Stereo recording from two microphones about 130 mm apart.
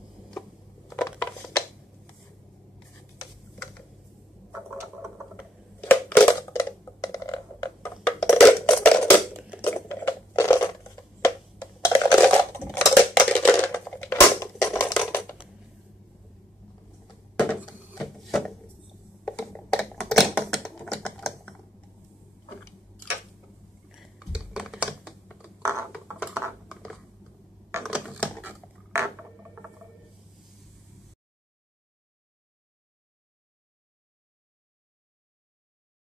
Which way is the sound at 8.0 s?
5° left (ahead or behind).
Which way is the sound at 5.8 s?
15° left (ahead or behind).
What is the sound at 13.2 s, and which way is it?
Crushing, 5° left (ahead or behind).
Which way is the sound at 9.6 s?
20° left (ahead or behind).